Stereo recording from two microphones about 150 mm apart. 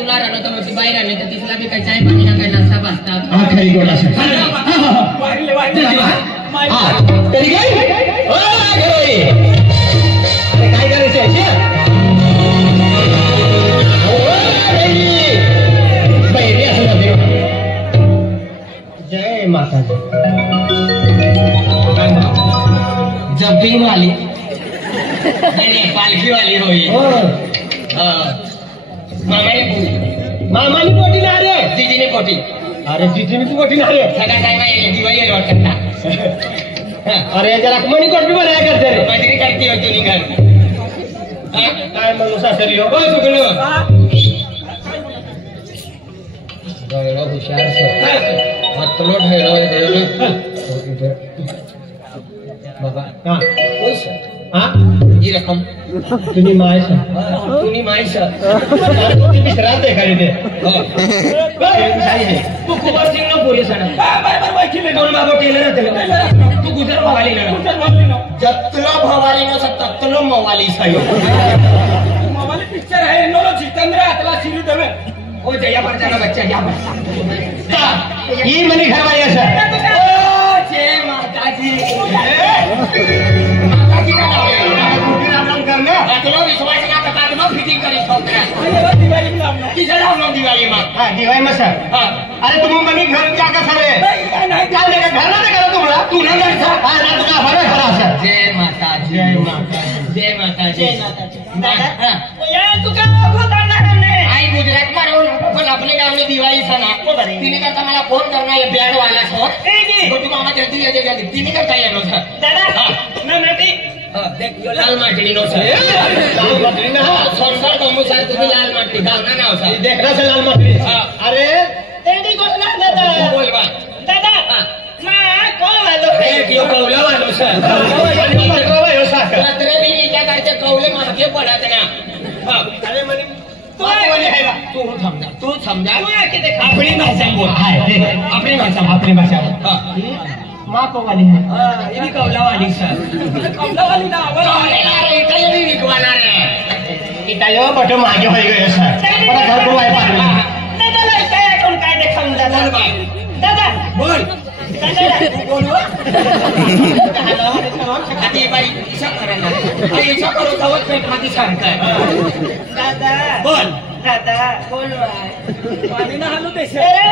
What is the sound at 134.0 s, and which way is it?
A man's voice, 50° right (ahead or behind).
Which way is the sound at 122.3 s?
55° right (ahead or behind).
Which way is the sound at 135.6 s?
55° right (ahead or behind).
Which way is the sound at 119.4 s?
50° right (ahead or behind).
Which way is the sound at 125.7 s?
55° right (ahead or behind).